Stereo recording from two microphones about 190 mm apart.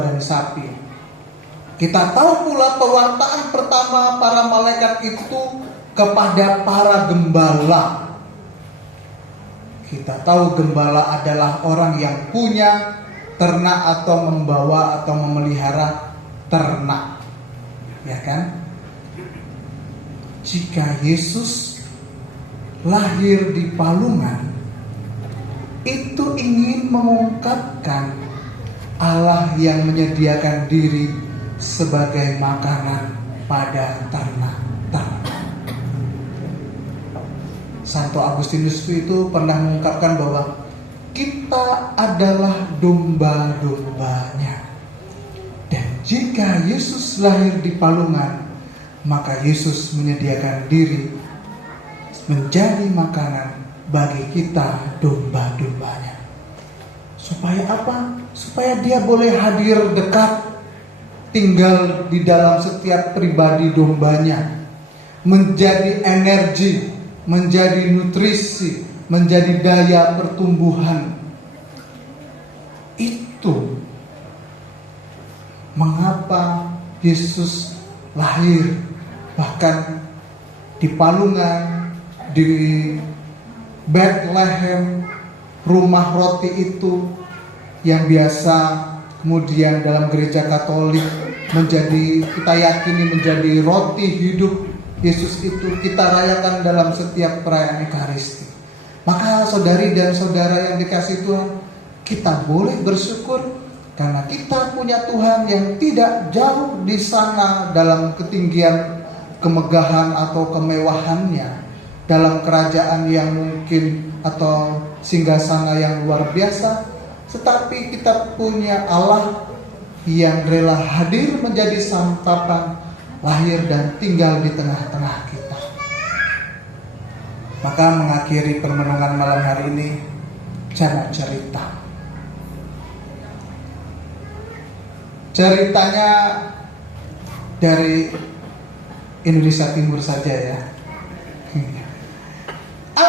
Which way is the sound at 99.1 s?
35° right (ahead or behind).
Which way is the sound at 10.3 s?
35° right (ahead or behind).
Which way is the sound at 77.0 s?
35° right (ahead or behind).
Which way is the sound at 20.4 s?
35° right (ahead or behind).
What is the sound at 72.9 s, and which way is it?
A woman's voice, 35° right (ahead or behind).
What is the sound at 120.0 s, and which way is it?
A man's voice, 35° right (ahead or behind).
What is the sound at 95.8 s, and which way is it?
Speech, 35° right (ahead or behind).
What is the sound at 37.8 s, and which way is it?
Speech, 35° right (ahead or behind).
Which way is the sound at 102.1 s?
35° right (ahead or behind).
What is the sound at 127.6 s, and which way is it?
A man's voice, 35° right (ahead or behind).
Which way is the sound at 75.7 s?
35° right (ahead or behind).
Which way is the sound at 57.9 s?
35° right (ahead or behind).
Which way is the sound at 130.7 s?
35° right (ahead or behind).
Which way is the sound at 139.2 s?
35° right (ahead or behind).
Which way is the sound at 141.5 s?
40° right (ahead or behind).